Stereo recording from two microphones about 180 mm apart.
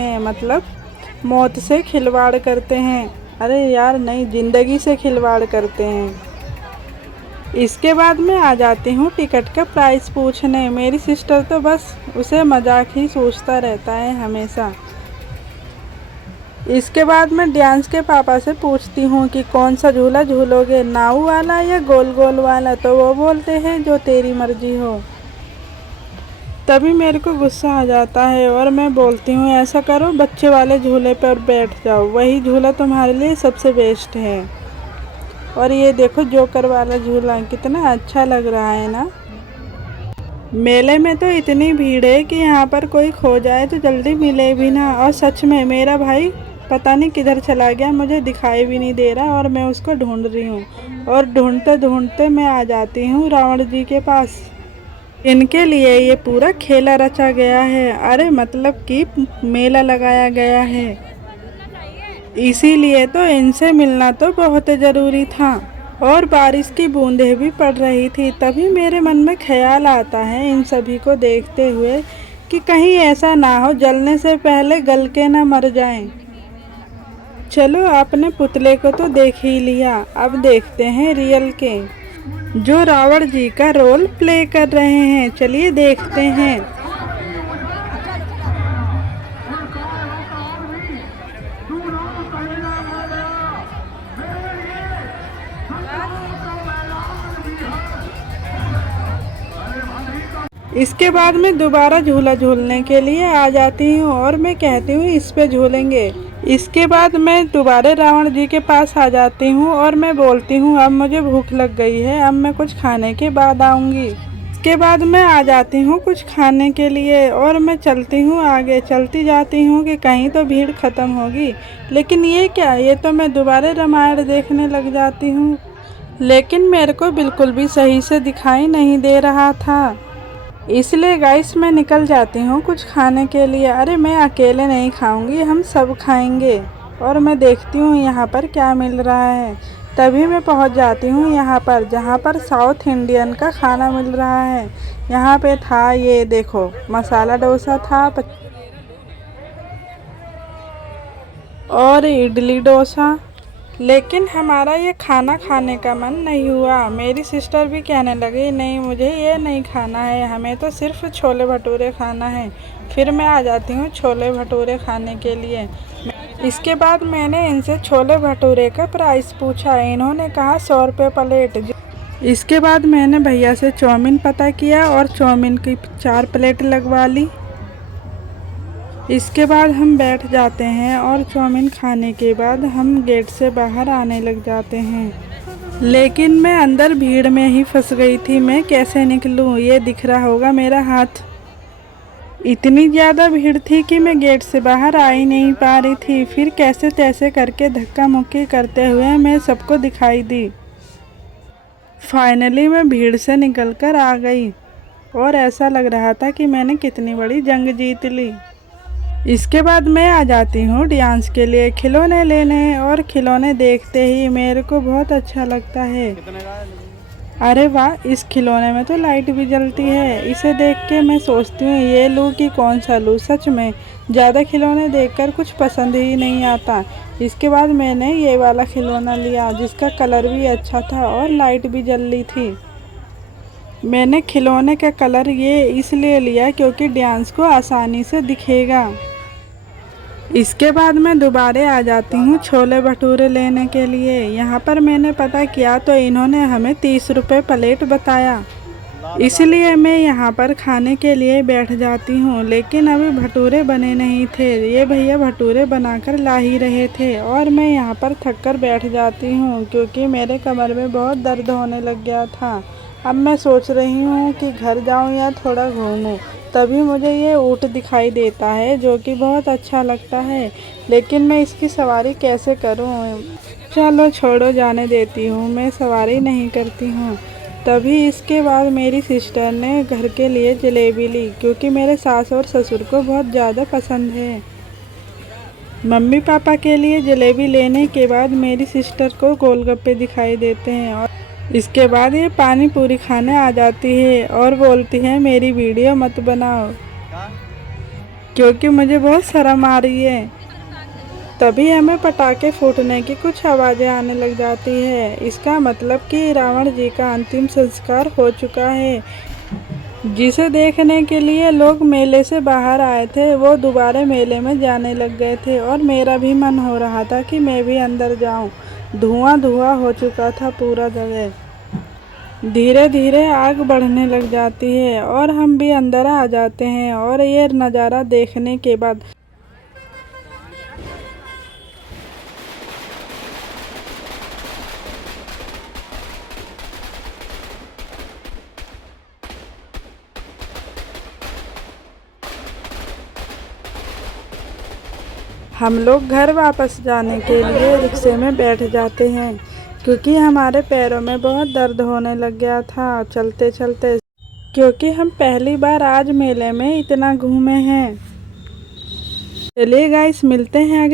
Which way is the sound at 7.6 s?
35° right (ahead or behind).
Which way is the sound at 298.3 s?
45° right (ahead or behind).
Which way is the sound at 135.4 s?
20° right (ahead or behind).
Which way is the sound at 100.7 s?
40° right (ahead or behind).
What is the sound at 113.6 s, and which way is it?
Speech, 15° right (ahead or behind).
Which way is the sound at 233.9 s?
35° right (ahead or behind).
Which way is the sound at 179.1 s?
45° right (ahead or behind).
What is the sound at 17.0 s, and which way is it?
Speech, 10° right (ahead or behind).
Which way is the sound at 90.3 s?
25° left (ahead or behind).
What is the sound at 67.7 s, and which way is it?
A woman's voice, 45° right (ahead or behind).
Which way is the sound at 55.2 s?
50° right (ahead or behind).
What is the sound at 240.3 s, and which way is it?
Speech, 50° right (ahead or behind).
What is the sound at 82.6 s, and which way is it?
Speech, 45° right (ahead or behind).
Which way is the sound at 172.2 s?
60° right (ahead or behind).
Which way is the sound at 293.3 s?
45° right (ahead or behind).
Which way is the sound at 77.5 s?
40° right (ahead or behind).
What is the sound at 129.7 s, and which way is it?
Speech, 15° right (ahead or behind).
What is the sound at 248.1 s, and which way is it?
A woman's voice, 50° right (ahead or behind).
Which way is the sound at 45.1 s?
40° right (ahead or behind).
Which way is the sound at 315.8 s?
25° right (ahead or behind).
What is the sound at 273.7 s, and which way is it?
Speech, 35° right (ahead or behind).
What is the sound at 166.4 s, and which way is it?
A woman's voice, 50° right (ahead or behind).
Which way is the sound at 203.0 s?
45° right (ahead or behind).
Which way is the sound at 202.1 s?
45° right (ahead or behind).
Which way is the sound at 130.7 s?
30° right (ahead or behind).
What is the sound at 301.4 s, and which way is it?
Speech, 35° right (ahead or behind).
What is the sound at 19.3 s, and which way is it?
Speech, 25° right (ahead or behind).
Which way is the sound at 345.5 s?
25° right (ahead or behind).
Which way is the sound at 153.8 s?
45° right (ahead or behind).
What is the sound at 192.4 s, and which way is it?
Speech, 45° right (ahead or behind).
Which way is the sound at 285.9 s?
40° right (ahead or behind).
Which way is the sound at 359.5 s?
35° right (ahead or behind).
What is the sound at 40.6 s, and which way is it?
Speech, 45° right (ahead or behind).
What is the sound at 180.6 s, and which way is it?
Speech, 45° right (ahead or behind).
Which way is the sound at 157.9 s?
45° right (ahead or behind).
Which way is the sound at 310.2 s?
30° right (ahead or behind).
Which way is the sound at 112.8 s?
30° right (ahead or behind).